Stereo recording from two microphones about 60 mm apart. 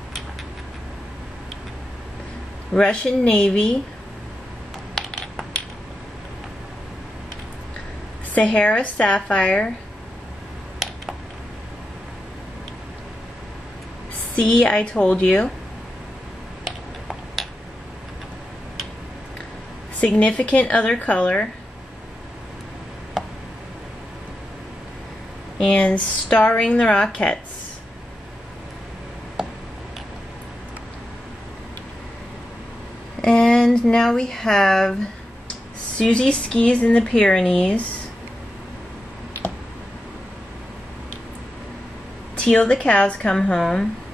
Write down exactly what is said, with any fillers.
Russian Navy, Sahara Sapphire, See I Told You, Significant Other Color, and Starring the Rockettes. And now we have Susie Skis in the Pyrenees, Till the Cows Come Home,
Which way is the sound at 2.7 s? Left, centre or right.
Centre.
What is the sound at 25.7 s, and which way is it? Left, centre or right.
Speech, left.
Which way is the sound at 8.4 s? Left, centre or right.
Left.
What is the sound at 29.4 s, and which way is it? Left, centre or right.
Tick-tock, centre.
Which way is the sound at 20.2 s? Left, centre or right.
Centre.